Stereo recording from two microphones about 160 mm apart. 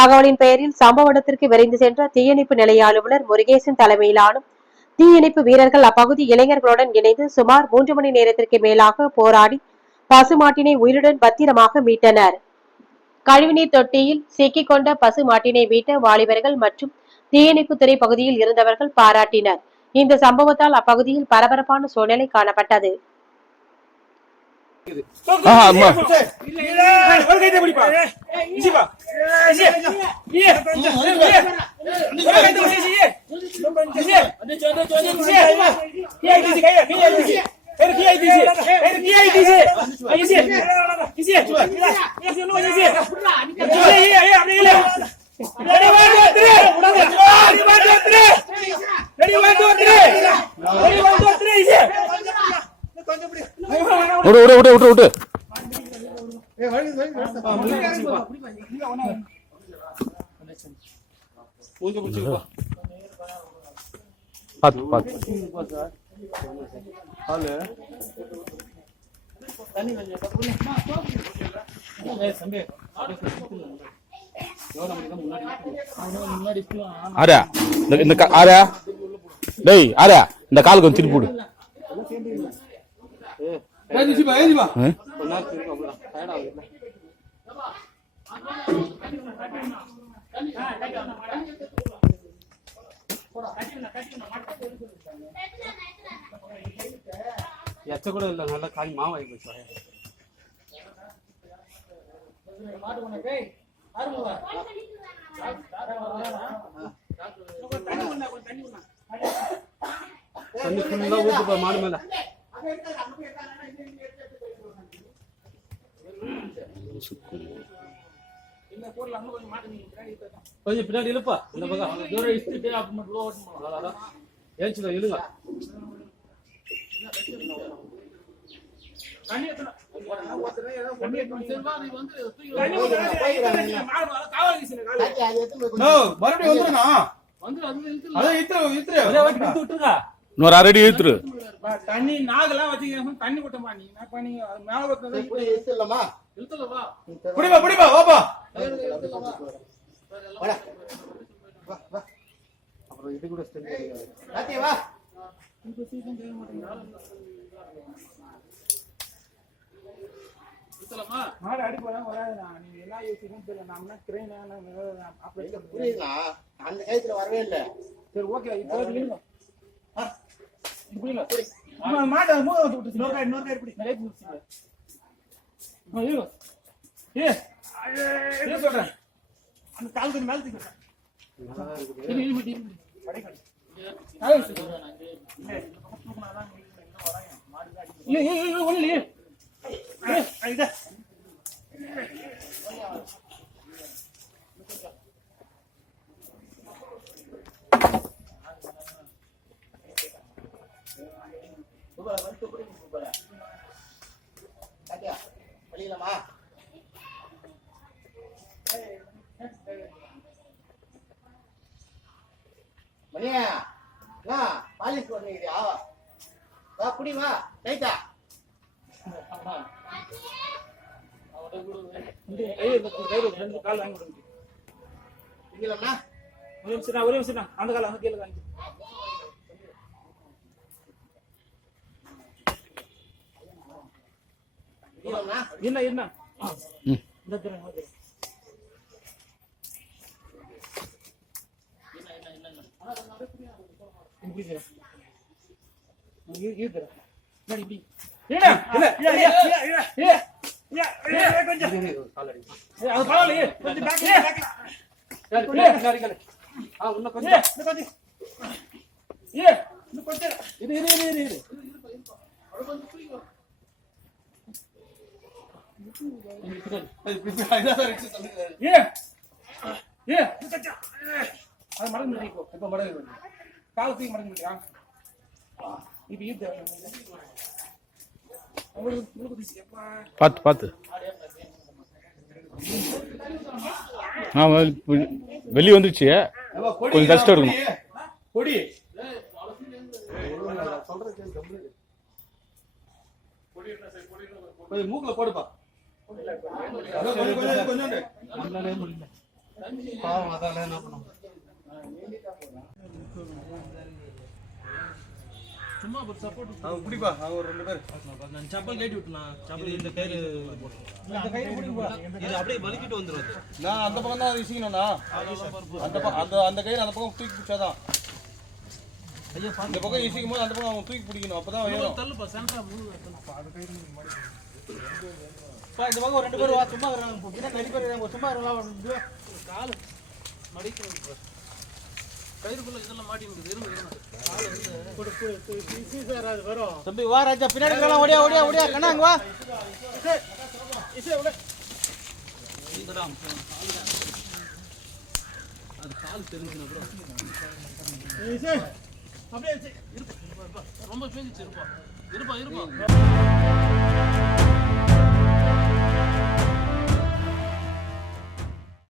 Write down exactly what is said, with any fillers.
தகவலின் பெயரில் சம்பவ இடத்திற்கு விரைந்து சென்ற தீயணைப்பு நிலைய அலுவலர் முருகேசன் தலைமையிலான தீயணைப்பு வீரர்கள் அப்பகுதி இளைஞர்களுடன் இணைந்து சுமார் மூன்று மணி நேரத்திற்கு மேலாக போராடி பசுமாட்டினை உயிருடன் பத்திரமாக மீட்டனர். கழிவுநீர் தொட்டியில் சிக்கிக் கொண்ட பசுமாட்டினை மீட்ட வாலிபர்கள் மற்றும் தீயணைப்பு துறை பகுதியில் இருந்தவர்கள் பாராட்டினர். இந்த சம்பவத்தால் அப்பகுதியில் பரபரப்பான சூழ்நிலை காணப்பட்டது. விடு விடு விடு விடு விடு பாத்து பாத்து ஹலோ தண்ணி கொஞ்சம் தப்புல ஏய் சம்பே எவன முன்னாடி முன்னாடி ஆரா இந்த ஆரா டேய் ஆரா இந்த கால் கொஞ்சம் திருப்பி போடு. எச்ச கூட இல்ல, நல்லா காய் மாவாய் போச்சு. தண்ணி ஃபுல்லா ஊத்துப்பா மாடு மேல. கொஞ்சம் பின்னாடி இழுப்பா, இந்த பக்கம் தூரம் இழுத்துட்டு அப்புறம் ஏச்சுதான் இழுங்க. இன்னொரு அரை அடி இழுத்துரு. தண்ணி நாகெல்லாம் வச்சுக்க தண்ணி போட்டமா நீ மேல இழுத்துலமா இழுத்துலவா புடிப்பா புடிப்பா வாப்பா அப்புறம் இது கூட ஸ்டெண்ட் வா இந்த சீசன் தேய மாட்டேங்கறா இழுத்துலமா மாடு அடி போறா வராதடா. நீ எல்லாம் யோசிக்கணும் தெரியல. நாமனா கிரேன் ஆபரேஷன் புரியுதா? அந்த கைத்துல வரவே இல்ல. சரி ஓகே இப்போ இழுங்க. ஆ இப்படில புடி அம்மா மாட மூவ விட்டு இன்னொரு கை இன்னொரு கை இப்படி நிறைய புடிச்சு அம்மா இரு ஏ ஏ சொல்றேன் அந்த கால் கொஞ்சம் மேல தூக்கு. நல்லா இருக்குது. இது இது முடி கடை கடை காய் சொல்றேன் நான் இங்க இந்த பக்கம் தூக்குனாதான் இன்னும் வராங்க மாடு அடி. ஏ ஏ ஏ ஒண்ணு ஏ ஐடா மணியா பாலிஷ் பண்ணிக்கிறியா? வா குடிவா ரைட்டா கால் வாங்கி கொடுங்க. இங்கலம்மா ஒரு நிமிஷம் ஒரு நிமிஷம் அந்த கால அங்க கீழே வாங்கி என்ன என்ன இந்த தரேன் ஓகே என்ன என்ன என்ன அட நான் புரியா இப்படி சரி இது இது நான் இப்படி ஏடா இல்ல இல்ல இல்ல இல்ல யா யா கொஞ்சம் காலடி அது பரவாயில்லை கொஞ்சம் பேக் பேக் சரி சரி சரி ஆ இன்னும் கொஞ்சம் இன்னும் கொஞ்சம் ஏ இன்னும் கொஞ்சம் இது இது இது இது அட கொஞ்சம் புரியுங்க ஏ ஏ அது மடங்கு நினைக்கோ இப்ப மடங்கு கால் தூக்கி மடங்கு நினைக்கா இப்ப இது பாத்து பாத்து வெளியே வந்துருச்சு கொஞ்சம் கஷ்டம் இருக்கணும் கொடி மூக்குல போடுப்பா பாவம் அதால என்ன பண்ணும் சும்மா ஒரு சப்போர்ட் அவங்க குடிப்பா அவங்க ஒரு ரெண்டு பேர் நான் சப்பல் கேட்டி விட்டலாம் சப்பல் இந்த கயிறு போடு இந்த கயிறு குடிப்பா இது அப்படியே வலிக்கிட்டு வந்துரும் நான் அந்த பக்கம் தான் வீசிக்கணும்னா அந்த அந்த அந்த கயிறு அந்த பக்கம் தூக்கி பிடிச்சாதான் ஐயோ அந்த பக்கம் வீசிக்கும் போது அந்த பக்கம் அவங்க தூக்கி பிடிக்கணும் அப்பதான் ஏறும் தள்ளுப்பா சென்டரா மூணு அது கயிறு மாடி பா இந்த பக்கம் ரெண்டு பேர் வா சும்மா வராங்க பின்ன நிறைய பேர் இருக்காங்க சும்மா வரலாம் கால் மடிக்கிறது கயிறுக்குள்ள இதெல்லாம் மாட்டி இருக்குது இருங்க கால் வந்து போடு போடு ஈஸி சார் அது வரும் தம்பி வா ராஜா பின்னாடி போலாம் ஓடியா ஓடியா ஓடியா கண்ணாங்க வா இசே இசே ஓட இங்கடாம் அது கால் தெரிஞ்சுன bro இசே அப்படியே இருப்பா ரொம்ப பேஞ்சிச்சு இருப்பா இருப்பா இருப்பா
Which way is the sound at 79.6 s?
30° right (ahead or behind).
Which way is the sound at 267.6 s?
10° right (ahead or behind).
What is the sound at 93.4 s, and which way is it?
Speech, 40° right (ahead or behind).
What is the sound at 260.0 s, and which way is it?
Speech, centre (ahead or behind).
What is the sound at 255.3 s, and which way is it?
Speech, 5° right (ahead or behind).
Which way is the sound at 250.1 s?
5° right (ahead or behind).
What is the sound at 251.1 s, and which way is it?
A man's voice, 10° right (ahead or behind).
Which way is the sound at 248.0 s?
5° right (ahead or behind).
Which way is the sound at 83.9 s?
30° right (ahead or behind).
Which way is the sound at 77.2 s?
5° right (ahead or behind).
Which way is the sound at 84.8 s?
15° right (ahead or behind).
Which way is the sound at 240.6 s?
5° left (ahead or behind).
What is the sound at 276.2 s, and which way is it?
Speech, centre (ahead or behind).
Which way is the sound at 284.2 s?
15° right (ahead or behind).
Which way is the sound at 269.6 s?
Centre (ahead or behind).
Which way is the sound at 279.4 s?
10° right (ahead or behind).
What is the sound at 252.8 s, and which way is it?
A man's voice, 15° right (ahead or behind).